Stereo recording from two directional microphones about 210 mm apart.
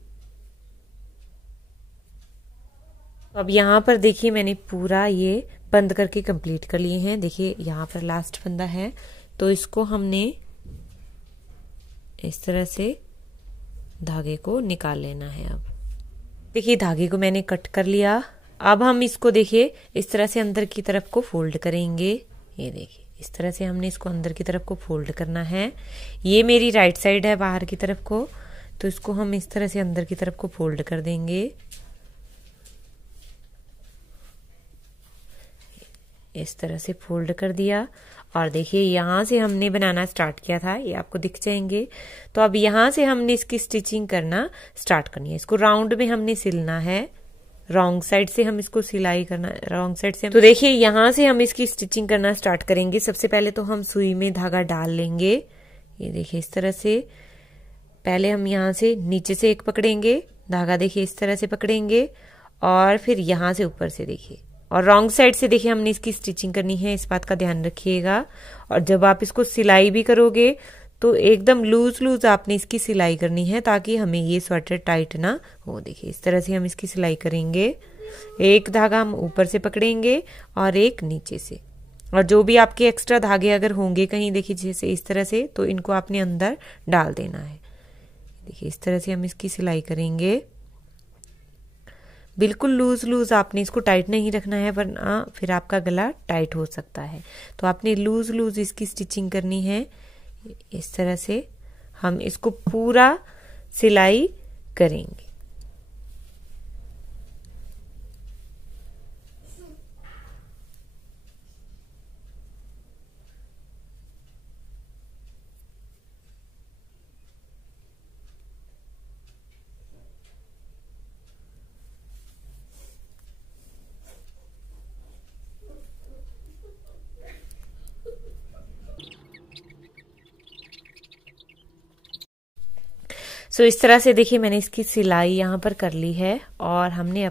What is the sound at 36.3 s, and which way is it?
Speech, 5° left (ahead or behind).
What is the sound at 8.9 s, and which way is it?
Speech, 20° left (ahead or behind).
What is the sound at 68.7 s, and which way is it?
Speech, 5° left (ahead or behind).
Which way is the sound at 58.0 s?
Centre (ahead or behind).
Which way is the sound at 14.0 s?
30° left (ahead or behind).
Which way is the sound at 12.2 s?
25° left (ahead or behind).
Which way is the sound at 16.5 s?
Centre (ahead or behind).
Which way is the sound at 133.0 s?
5° left (ahead or behind).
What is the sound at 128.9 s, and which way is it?
Bird, centre (ahead or behind).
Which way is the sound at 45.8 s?
5° left (ahead or behind).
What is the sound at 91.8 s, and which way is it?
Speech, centre (ahead or behind).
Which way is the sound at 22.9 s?
Centre (ahead or behind).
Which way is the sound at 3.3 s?
20° left (ahead or behind).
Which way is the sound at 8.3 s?
Centre (ahead or behind).